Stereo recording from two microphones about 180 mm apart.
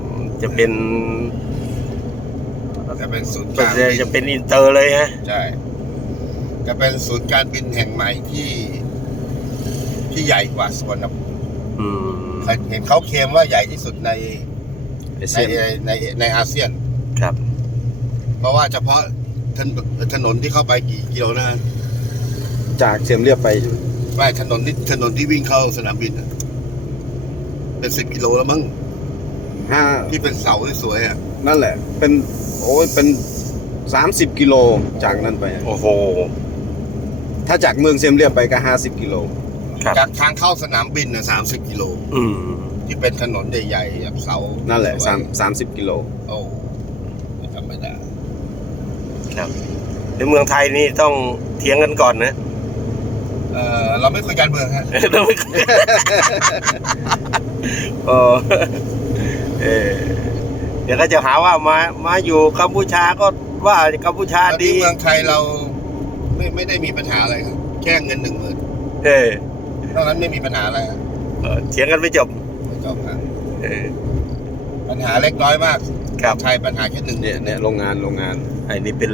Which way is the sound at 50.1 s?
5° left (ahead or behind).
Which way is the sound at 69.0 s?
5° left (ahead or behind).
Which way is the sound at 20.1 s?
75° right (ahead or behind).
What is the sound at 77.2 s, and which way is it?
Speech, 70° left (ahead or behind).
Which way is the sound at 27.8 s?
80° right.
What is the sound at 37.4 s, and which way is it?
Speech, 70° left (ahead or behind).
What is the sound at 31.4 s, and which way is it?
A man's voice, 65° left (ahead or behind).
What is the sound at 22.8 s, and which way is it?
Speech, 65° left (ahead or behind).